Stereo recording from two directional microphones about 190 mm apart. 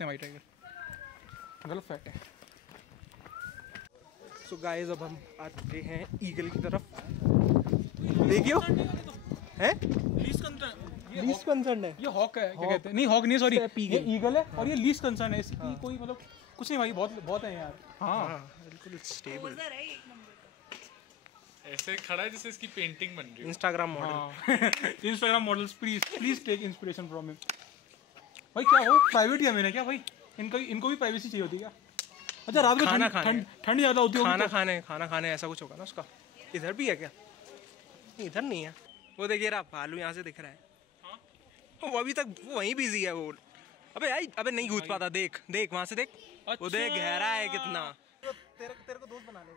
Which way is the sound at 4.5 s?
5° right (ahead or behind).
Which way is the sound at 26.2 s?
20° left (ahead or behind).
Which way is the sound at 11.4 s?
25° right (ahead or behind).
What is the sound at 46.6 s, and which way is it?
Speech, centre (ahead or behind).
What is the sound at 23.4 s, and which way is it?
Speech, 5° right (ahead or behind).